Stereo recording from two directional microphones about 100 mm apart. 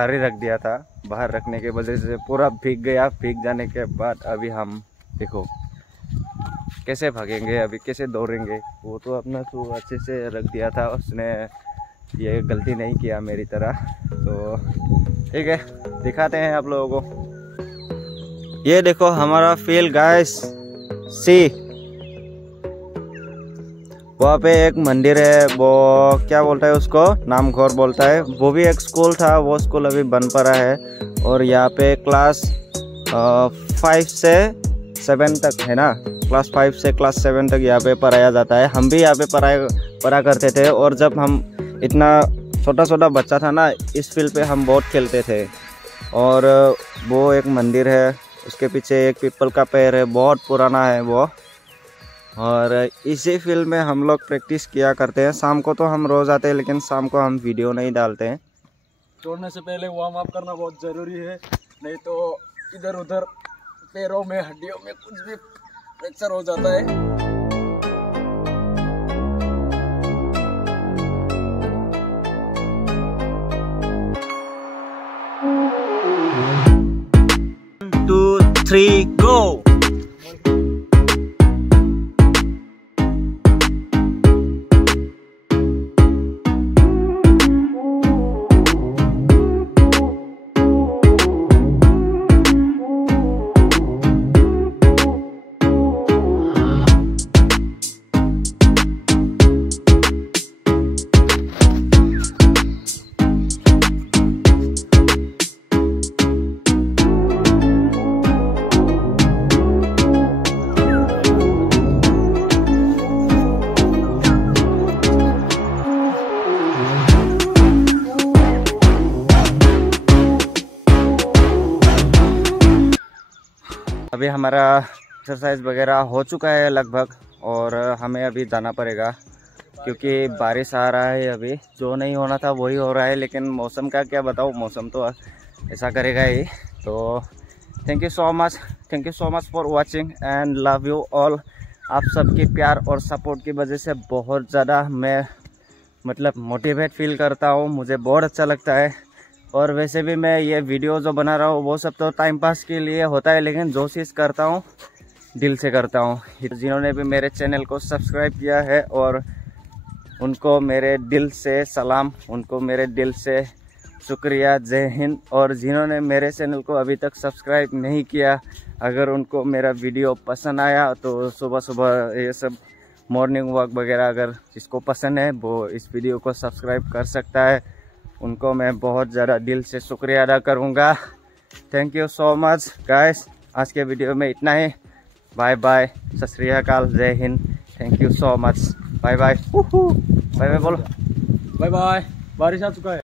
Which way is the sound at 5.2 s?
35° right (ahead or behind).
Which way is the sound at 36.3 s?
10° right (ahead or behind).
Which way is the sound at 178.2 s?
25° right (ahead or behind).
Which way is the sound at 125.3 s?
25° right (ahead or behind).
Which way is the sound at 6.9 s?
10° right (ahead or behind).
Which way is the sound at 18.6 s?
5° right (ahead or behind).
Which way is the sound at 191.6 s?
10° right (ahead or behind).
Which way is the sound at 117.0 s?
Centre (ahead or behind).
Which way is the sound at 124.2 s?
20° right (ahead or behind).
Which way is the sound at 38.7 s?
Centre (ahead or behind).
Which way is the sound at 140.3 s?
25° right (ahead or behind).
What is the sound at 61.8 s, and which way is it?
Speech, 5° left (ahead or behind).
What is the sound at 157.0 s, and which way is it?
Speech, 10° right (ahead or behind).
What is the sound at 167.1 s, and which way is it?
Speech, 20° right (ahead or behind).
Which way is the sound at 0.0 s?
15° right (ahead or behind).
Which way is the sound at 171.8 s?
20° right (ahead or behind).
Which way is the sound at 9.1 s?
20° left (ahead or behind).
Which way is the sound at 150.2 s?
25° right (ahead or behind).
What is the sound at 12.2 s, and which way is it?
Speech, 5° right (ahead or behind).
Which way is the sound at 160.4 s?
25° right (ahead or behind).